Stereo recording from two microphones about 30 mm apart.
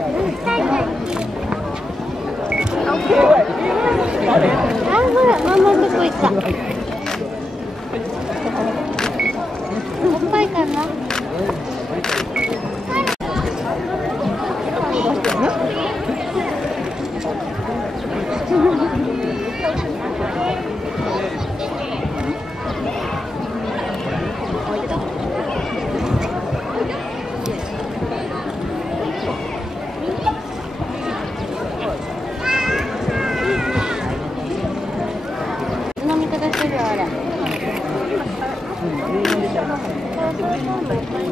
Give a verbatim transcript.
ほら、ママどこ行った？おっぱいかな？飲み方してるよ、あれ。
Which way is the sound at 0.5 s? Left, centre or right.
Right.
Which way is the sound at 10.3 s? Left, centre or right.
Right.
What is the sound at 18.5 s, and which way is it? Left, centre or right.
Chatter, right.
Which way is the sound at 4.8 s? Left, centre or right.
Right.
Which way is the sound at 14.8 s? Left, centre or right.
Centre.